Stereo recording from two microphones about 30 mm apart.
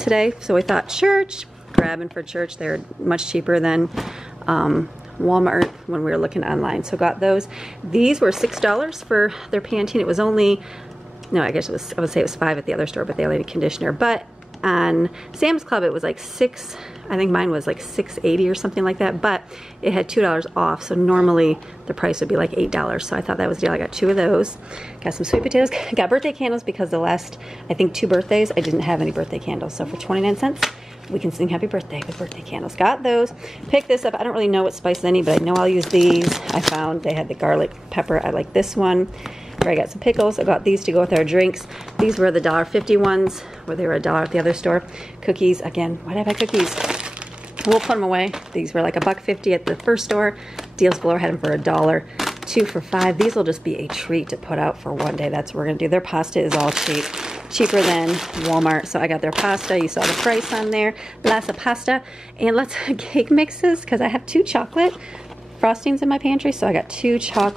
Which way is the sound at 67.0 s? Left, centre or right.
Right.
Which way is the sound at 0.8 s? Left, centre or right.
Right.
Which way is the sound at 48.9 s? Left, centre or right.
Centre.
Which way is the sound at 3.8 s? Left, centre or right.
Centre.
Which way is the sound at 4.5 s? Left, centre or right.
Centre.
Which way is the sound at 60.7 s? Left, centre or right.
Right.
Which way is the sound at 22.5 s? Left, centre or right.
Centre.